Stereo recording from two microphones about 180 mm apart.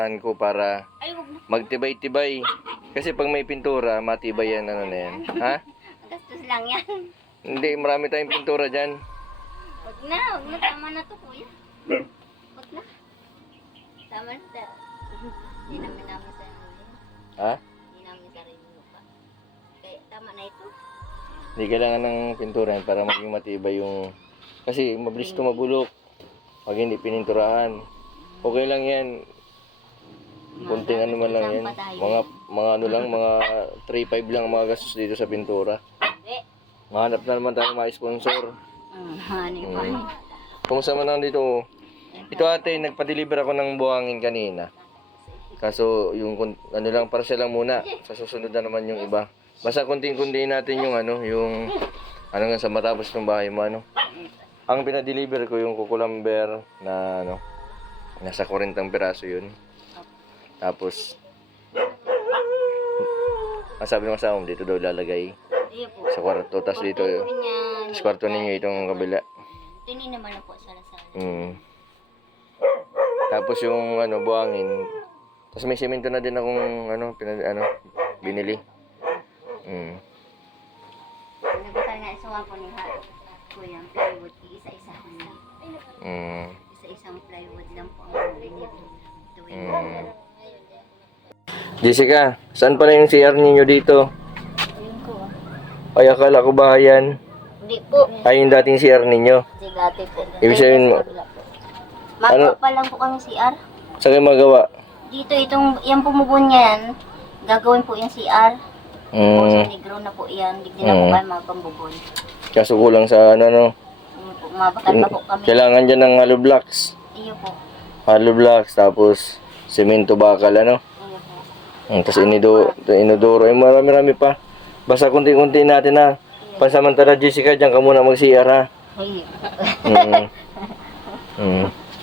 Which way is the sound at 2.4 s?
20° right (ahead or behind).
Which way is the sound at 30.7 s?
40° left (ahead or behind).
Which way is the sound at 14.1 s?
60° left (ahead or behind).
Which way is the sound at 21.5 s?
45° left (ahead or behind).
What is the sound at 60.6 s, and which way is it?
Speech, 20° right (ahead or behind).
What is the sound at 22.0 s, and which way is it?
Speech, 40° left (ahead or behind).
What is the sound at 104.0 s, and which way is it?
Speech, 30° left (ahead or behind).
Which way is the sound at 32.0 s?
35° left (ahead or behind).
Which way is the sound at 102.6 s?
5° left (ahead or behind).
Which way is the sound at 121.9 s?
25° left (ahead or behind).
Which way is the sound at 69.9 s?
20° right (ahead or behind).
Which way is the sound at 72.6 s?
15° left (ahead or behind).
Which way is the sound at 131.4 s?
20° left (ahead or behind).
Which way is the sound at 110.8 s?
25° left (ahead or behind).